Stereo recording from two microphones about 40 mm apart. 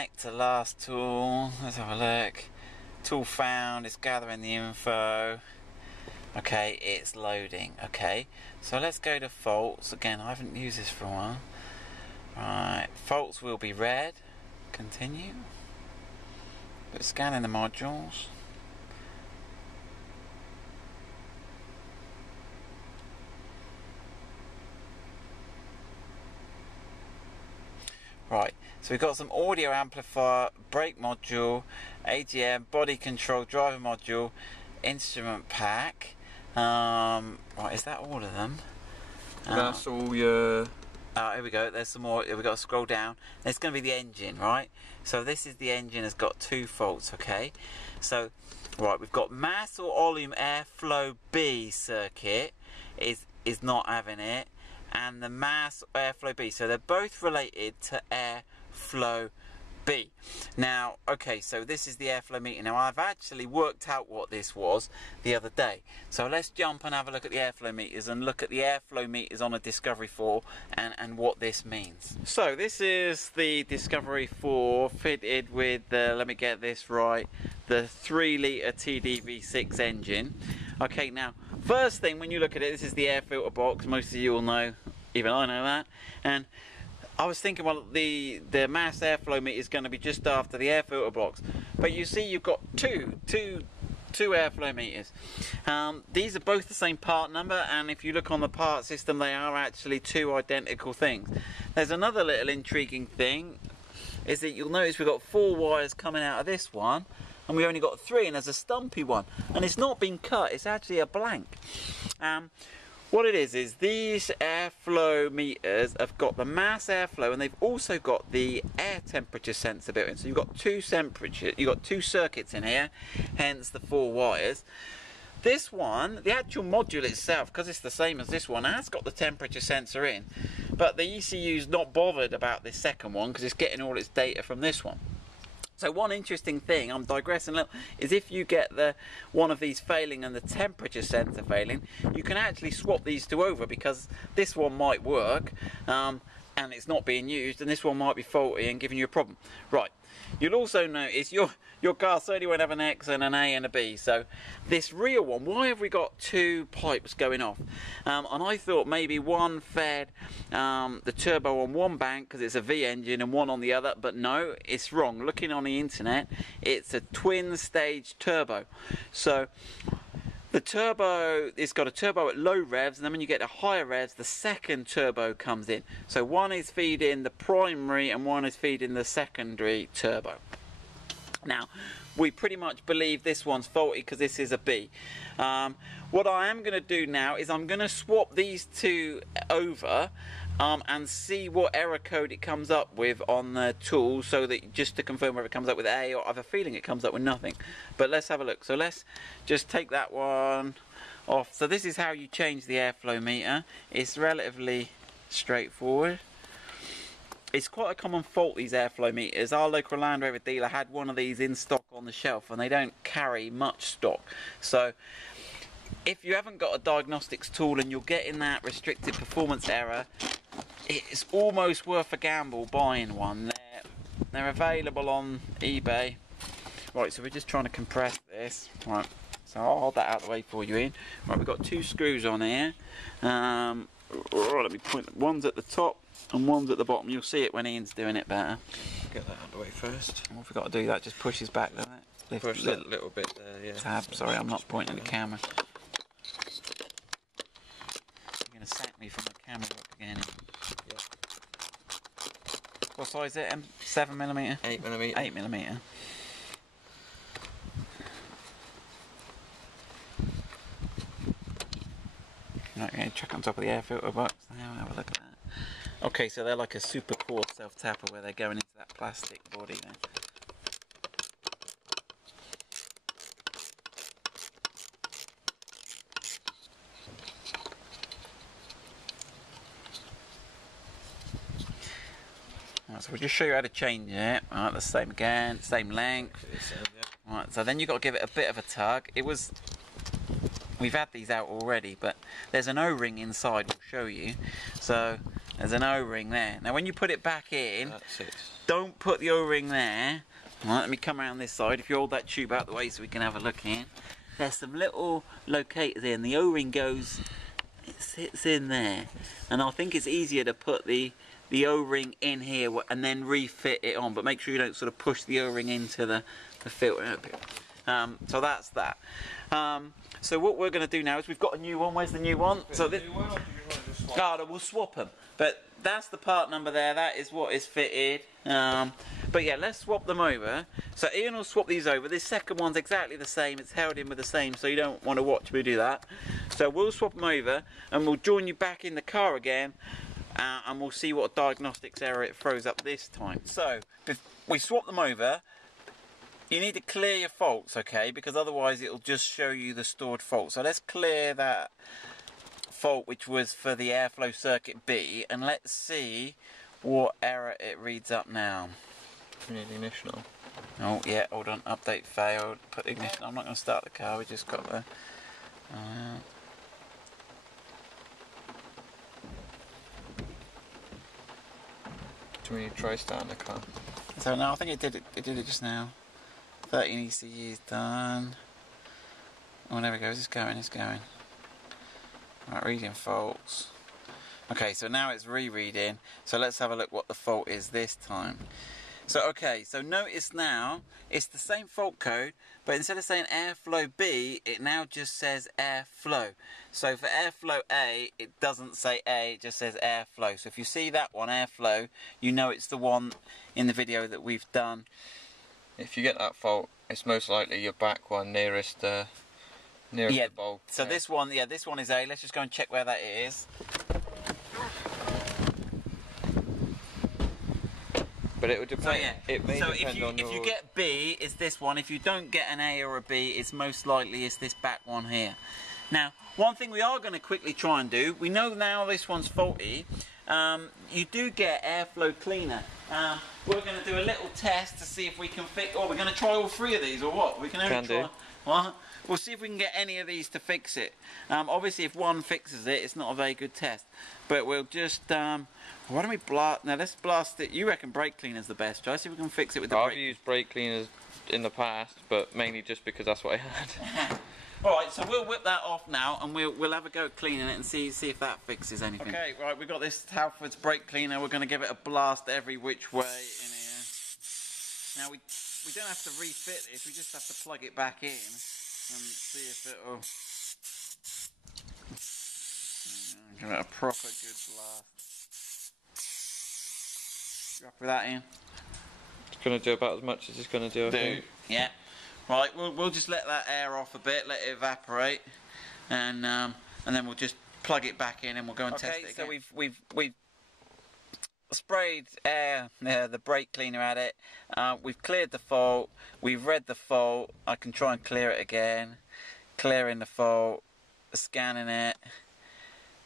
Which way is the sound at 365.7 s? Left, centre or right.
Left.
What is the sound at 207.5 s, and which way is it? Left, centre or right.
Speech, centre.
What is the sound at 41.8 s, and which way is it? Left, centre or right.
Speech, left.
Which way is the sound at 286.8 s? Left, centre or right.
Left.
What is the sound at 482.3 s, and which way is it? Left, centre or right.
Speech, centre.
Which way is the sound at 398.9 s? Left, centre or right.
Left.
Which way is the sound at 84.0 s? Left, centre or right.
Left.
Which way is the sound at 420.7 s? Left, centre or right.
Right.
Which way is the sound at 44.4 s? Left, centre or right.
Left.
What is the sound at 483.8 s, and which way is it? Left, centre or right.
A man's voice, left.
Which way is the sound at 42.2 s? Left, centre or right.
Left.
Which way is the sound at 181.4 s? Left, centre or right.
Centre.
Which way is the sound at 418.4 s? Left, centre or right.
Centre.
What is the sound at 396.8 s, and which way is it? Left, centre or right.
Speech, left.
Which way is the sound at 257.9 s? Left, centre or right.
Centre.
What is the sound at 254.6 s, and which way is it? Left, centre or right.
Speech, left.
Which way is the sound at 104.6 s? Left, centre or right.
Centre.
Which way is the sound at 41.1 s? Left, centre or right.
Left.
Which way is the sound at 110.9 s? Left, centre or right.
Left.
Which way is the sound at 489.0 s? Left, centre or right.
Left.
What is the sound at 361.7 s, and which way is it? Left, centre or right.
Speech, left.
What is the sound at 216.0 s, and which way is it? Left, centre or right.
Speech, centre.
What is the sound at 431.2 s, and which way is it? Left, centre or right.
Speech, right.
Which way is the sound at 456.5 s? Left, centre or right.
Right.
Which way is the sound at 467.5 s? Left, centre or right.
Left.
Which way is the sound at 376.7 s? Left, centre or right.
Left.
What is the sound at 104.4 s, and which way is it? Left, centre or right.
Speech, centre.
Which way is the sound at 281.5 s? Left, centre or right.
Centre.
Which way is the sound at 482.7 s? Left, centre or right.
Left.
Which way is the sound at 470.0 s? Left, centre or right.
Centre.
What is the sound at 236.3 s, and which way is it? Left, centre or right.
Speech, centre.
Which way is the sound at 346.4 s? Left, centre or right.
Left.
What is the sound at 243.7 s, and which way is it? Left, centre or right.
Speech, centre.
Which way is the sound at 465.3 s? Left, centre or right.
Centre.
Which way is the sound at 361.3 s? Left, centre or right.
Left.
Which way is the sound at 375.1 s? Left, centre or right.
Left.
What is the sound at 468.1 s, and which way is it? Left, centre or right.
Speech, centre.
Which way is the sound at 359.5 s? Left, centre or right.
Centre.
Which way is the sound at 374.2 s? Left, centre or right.
Left.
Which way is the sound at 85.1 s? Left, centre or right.
Left.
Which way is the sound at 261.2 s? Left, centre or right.
Centre.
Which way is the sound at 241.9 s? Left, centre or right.
Centre.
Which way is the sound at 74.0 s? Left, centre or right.
Centre.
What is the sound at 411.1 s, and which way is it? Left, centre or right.
Speech, left.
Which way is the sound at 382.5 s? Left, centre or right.
Left.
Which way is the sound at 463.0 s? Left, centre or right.
Centre.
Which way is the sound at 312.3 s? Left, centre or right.
Centre.